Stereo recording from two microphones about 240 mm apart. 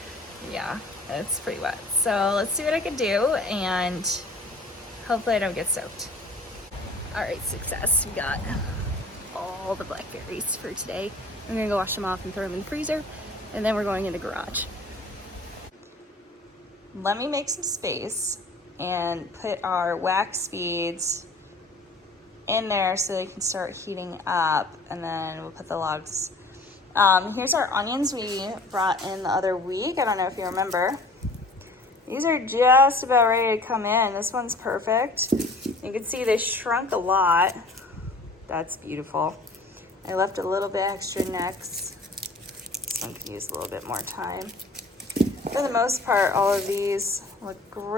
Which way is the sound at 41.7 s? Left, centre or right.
Right.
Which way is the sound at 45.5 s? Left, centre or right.
Centre.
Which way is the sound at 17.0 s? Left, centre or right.
Centre.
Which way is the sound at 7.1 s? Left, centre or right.
Centre.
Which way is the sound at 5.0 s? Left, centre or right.
Centre.